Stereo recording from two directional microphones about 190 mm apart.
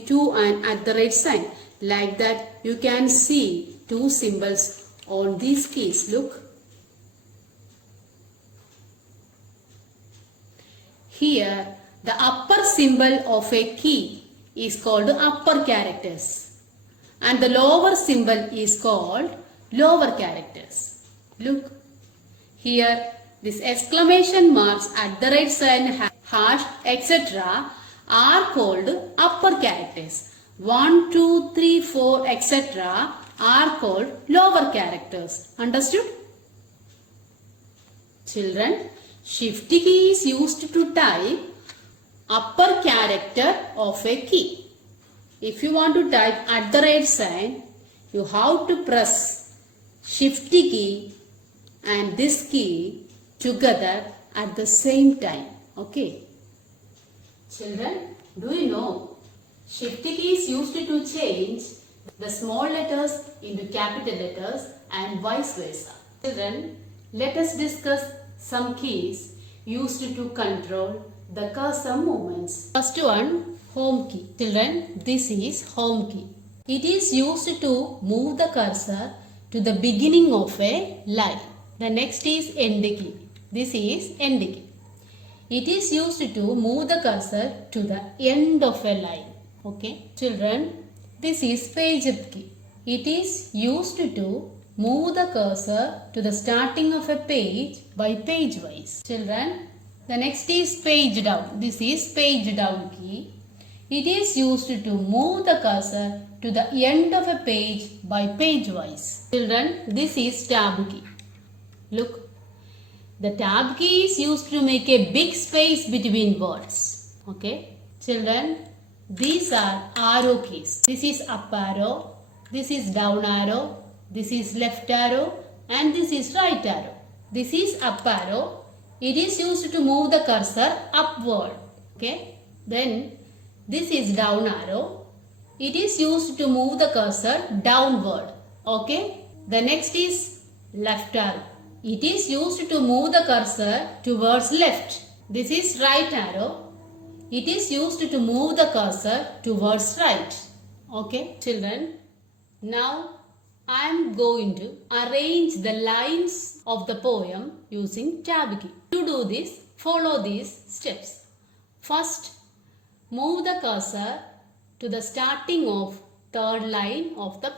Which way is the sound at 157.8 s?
45° right (ahead or behind).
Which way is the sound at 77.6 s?
45° right (ahead or behind).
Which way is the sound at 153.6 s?
55° right (ahead or behind).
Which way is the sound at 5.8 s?
60° right (ahead or behind).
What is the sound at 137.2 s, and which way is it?
A woman's voice, 40° right (ahead or behind).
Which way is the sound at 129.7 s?
45° right (ahead or behind).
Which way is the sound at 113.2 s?
30° right (ahead or behind).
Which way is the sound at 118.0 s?
40° right (ahead or behind).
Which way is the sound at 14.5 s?
45° right (ahead or behind).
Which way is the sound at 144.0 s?
45° right (ahead or behind).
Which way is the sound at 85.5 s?
50° right (ahead or behind).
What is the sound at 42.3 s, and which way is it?
A woman's voice, 35° right (ahead or behind).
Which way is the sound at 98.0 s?
40° right (ahead or behind).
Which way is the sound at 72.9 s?
40° right (ahead or behind).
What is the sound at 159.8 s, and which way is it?
A woman's voice, 55° right (ahead or behind).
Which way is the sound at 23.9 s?
50° right (ahead or behind).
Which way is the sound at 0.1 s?
55° right (ahead or behind).